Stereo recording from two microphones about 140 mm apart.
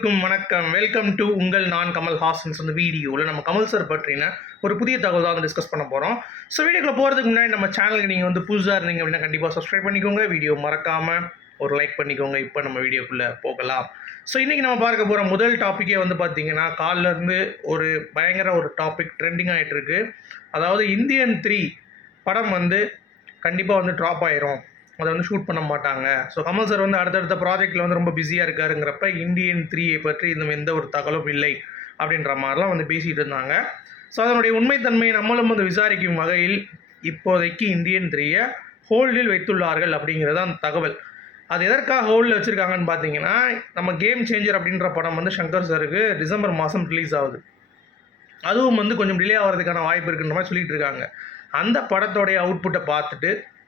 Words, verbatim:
வணக்கம், welcome to உங்கள் நான் கமல் ஹாசன்ஸ். அந்த வீடியோவில் நம்ம கமல் சார் பற்றின ஒரு புதிய தகவல் தான் வந்து டிஸ்கஸ் பண்ண போகிறோம். ஸோ வீடியோக்குள்ள போகிறதுக்கு முன்னாடி நம்ம சேனலுக்கு நீங்கள் வந்து புதுசாக இருந்தீங்க அப்படின்னா கண்டிப்பாக சப்ஸ்கிரைப் பண்ணிக்கோங்க, வீடியோ மறக்காமல் ஒரு லைக் பண்ணிக்கோங்க. இப்போ நம்ம வீடியோக்குள்ளே போகலாம். ஸோ இன்றைக்கி நம்ம பார்க்க போகிற முதல் டாப்பிக்கே வந்து பார்த்திங்கன்னா காலிலேருந்து ஒரு பயங்கர ஒரு டாபிக் ட்ரெண்டிங் ஆகிட்டு இருக்கு. அதாவது இந்தியன் த்ரீ படம் வந்து கண்டிப்பாக வந்து ட்ராப் ஆயிரும், அதை வந்து ஷூட் பண்ண மாட்டாங்க. ஸோ கமல் சார் வந்து அடுத்தடுத்த ப்ராஜெக்டில் வந்து ரொம்ப பிஸியாக இருக்காருங்கிறப்ப இந்தியன் த்ரீயை பற்றி இந்த எந்த ஒரு தகவலும் இல்லை அப்படின்ற மாதிரிலாம் வந்து பேசிகிட்டு இருந்தாங்க. ஸோ அதனுடைய உண்மைத்தன்மையை நம்மளும் வந்து விசாரிக்கும் வகையில் இப்போதைக்கு இந்தியன் த்ரீயை ஹோல்டில் வைத்துள்ளார்கள் அப்படிங்கிறது அந்த தகவல். அது எதற்காக ஹோல்டில் வச்சுருக்காங்கன்னு பார்த்தீங்கன்னா, நம்ம கேம் சேஞ்சர் அப்படின்ற படம் வந்து சங்கர் சாருக்கு டிசம்பர் மாதம் ரிலீஸ் ஆகுது. அதுவும் வந்து கொஞ்சம் டிலே ஆகிறதுக்கான வாய்ப்பு இருக்குன்ற மாதிரி சொல்லிகிட்டு இருக்காங்க. அந்த படத்தோடைய அவுட்புட்டை பார்த்துட்டு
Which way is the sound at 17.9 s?
45° right (ahead or behind).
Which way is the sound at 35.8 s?
50° right (ahead or behind).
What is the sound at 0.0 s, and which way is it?
A man's voice, 50° right (ahead or behind).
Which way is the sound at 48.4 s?
45° right (ahead or behind).